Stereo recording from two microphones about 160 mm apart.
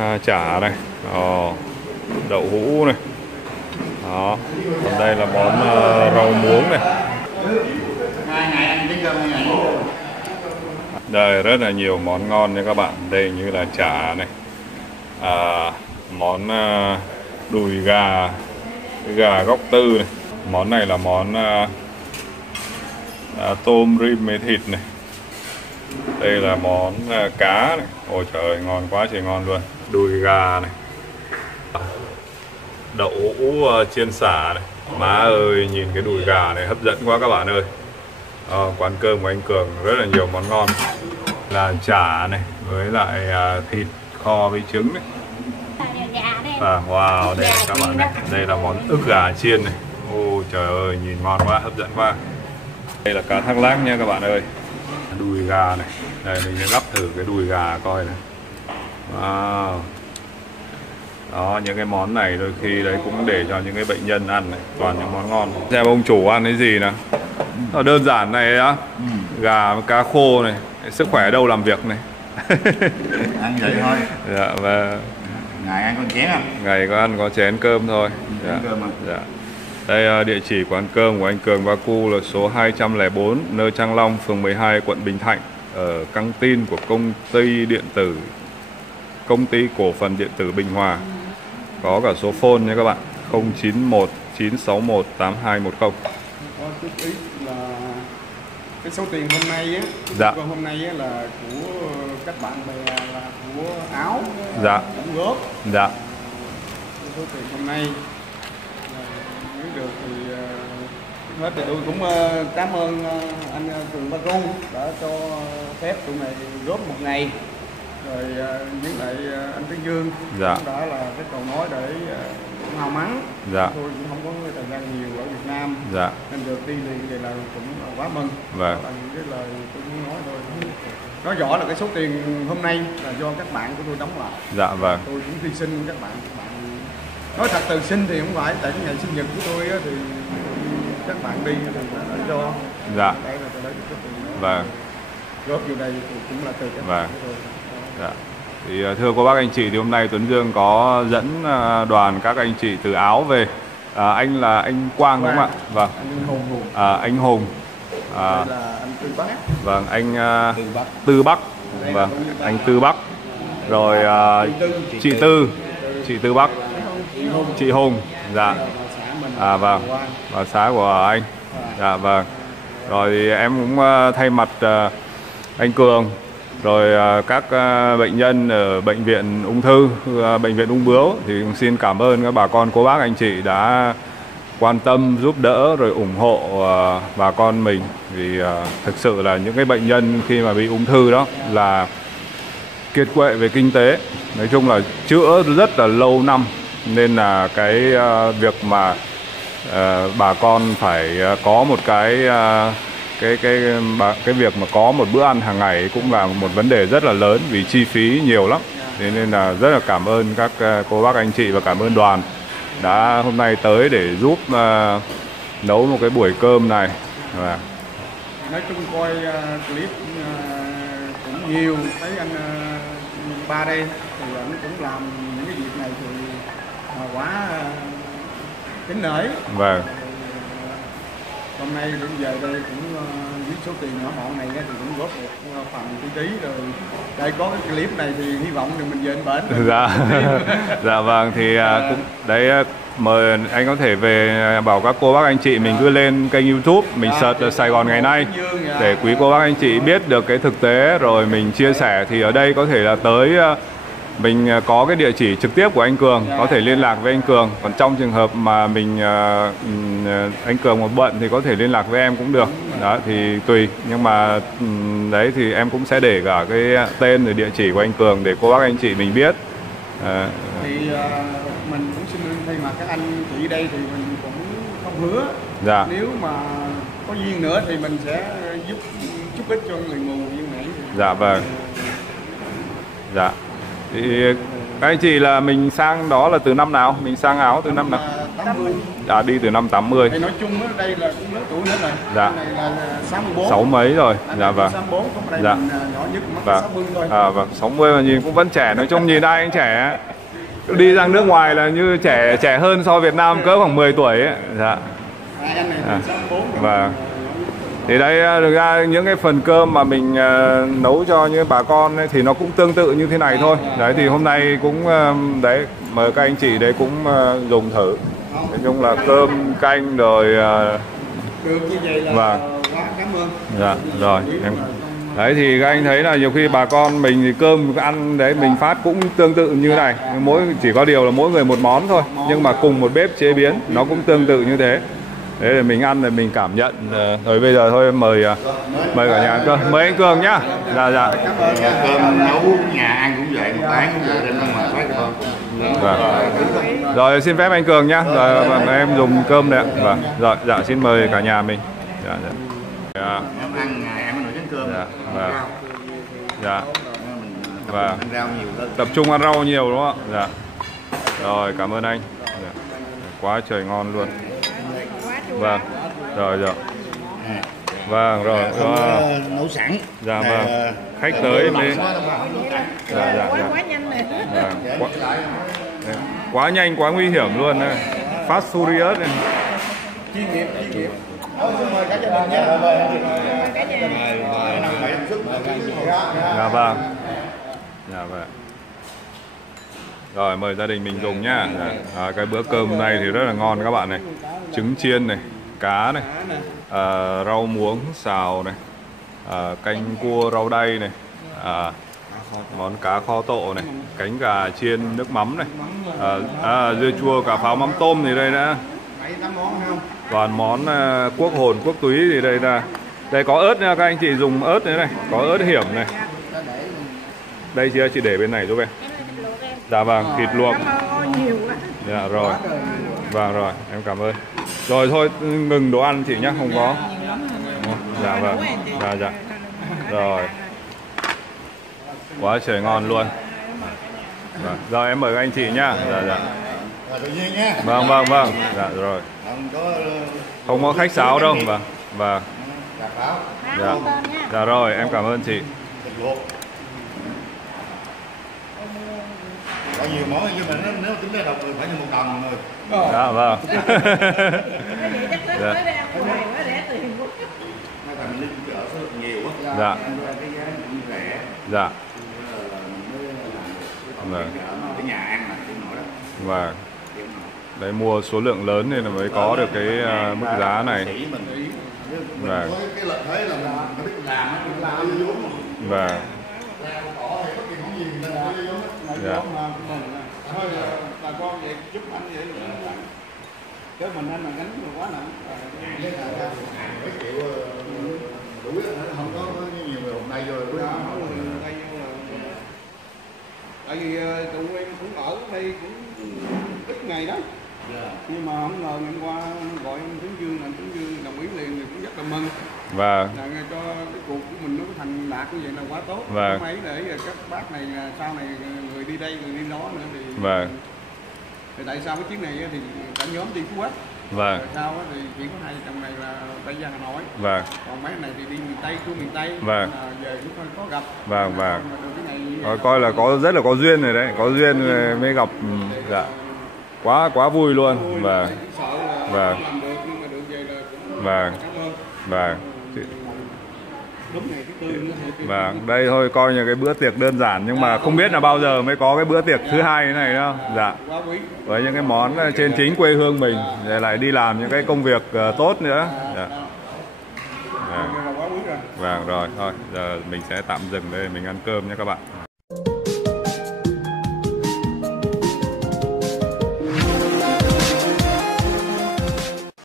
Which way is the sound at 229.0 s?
Centre (ahead or behind).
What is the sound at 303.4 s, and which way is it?
Speech, 5° right (ahead or behind).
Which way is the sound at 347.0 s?
5° right (ahead or behind).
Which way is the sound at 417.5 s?
15° right (ahead or behind).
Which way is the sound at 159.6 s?
Centre (ahead or behind).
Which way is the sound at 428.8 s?
5° right (ahead or behind).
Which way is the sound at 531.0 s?
10° left (ahead or behind).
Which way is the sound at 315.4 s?
20° right (ahead or behind).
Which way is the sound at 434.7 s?
15° right (ahead or behind).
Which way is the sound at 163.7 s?
15° right (ahead or behind).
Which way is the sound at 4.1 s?
Centre (ahead or behind).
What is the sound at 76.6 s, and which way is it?
Speech, centre (ahead or behind).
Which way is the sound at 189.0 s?
Centre (ahead or behind).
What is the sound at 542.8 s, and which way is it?
A man's voice, 30° left (ahead or behind).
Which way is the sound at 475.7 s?
Centre (ahead or behind).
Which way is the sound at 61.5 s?
10° left (ahead or behind).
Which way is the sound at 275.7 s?
5° right (ahead or behind).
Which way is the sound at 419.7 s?
5° left (ahead or behind).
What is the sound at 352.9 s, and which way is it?
Speech, centre (ahead or behind).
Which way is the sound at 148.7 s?
5° right (ahead or behind).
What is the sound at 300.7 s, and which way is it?
A man's voice, 5° left (ahead or behind).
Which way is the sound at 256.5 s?
5° right (ahead or behind).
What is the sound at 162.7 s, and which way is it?
Speech, 5° right (ahead or behind).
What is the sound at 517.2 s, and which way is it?
A man's voice, 15° left (ahead or behind).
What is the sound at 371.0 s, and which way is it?
Speech, 5° right (ahead or behind).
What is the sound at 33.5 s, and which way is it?
Speech, centre (ahead or behind).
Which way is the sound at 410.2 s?
10° right (ahead or behind).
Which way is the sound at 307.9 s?
10° right (ahead or behind).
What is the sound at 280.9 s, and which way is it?
Speech, 5° right (ahead or behind).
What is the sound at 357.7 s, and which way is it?
Speech, 5° right (ahead or behind).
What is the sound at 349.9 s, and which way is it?
Speech, centre (ahead or behind).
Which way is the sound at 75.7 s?
15° right (ahead or behind).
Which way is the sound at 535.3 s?
10° left (ahead or behind).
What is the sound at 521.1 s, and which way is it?
A man's voice, 15° left (ahead or behind).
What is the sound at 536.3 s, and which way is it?
Speech, 20° left (ahead or behind).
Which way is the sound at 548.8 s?
5° left (ahead or behind).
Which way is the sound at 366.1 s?
10° right (ahead or behind).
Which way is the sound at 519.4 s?
10° left (ahead or behind).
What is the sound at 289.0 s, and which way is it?
Speech, 5° right (ahead or behind).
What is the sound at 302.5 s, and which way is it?
Speech, 10° right (ahead or behind).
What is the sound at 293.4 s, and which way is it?
Speech, 5° right (ahead or behind).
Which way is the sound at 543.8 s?
15° left (ahead or behind).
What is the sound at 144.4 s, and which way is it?
Speech, 5° right (ahead or behind).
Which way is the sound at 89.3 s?
5° right (ahead or behind).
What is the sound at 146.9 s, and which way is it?
Speech, 10° right (ahead or behind).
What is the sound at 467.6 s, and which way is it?
Speech, 5° right (ahead or behind).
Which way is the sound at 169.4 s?
10° right (ahead or behind).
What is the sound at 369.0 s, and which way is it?
A man's voice, 45° left (ahead or behind).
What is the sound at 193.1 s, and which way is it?
Speech, centre (ahead or behind).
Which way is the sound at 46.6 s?
Centre (ahead or behind).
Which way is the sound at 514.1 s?
5° left (ahead or behind).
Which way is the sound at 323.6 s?
5° right (ahead or behind).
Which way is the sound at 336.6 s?
40° right (ahead or behind).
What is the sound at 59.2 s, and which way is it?
Speech, 10° left (ahead or behind).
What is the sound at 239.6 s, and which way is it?
Speech, 5° right (ahead or behind).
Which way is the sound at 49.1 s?
Centre (ahead or behind).